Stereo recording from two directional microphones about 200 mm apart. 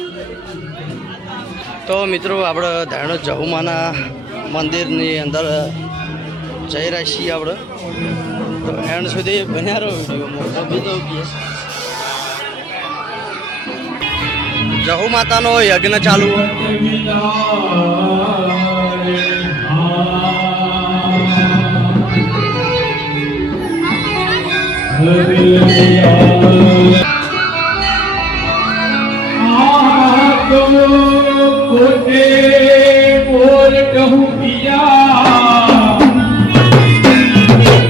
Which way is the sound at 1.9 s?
5° left (ahead or behind).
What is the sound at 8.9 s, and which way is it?
A man's voice, 15° left (ahead or behind).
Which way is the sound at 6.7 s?
20° left (ahead or behind).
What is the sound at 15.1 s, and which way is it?
Speech, centre (ahead or behind).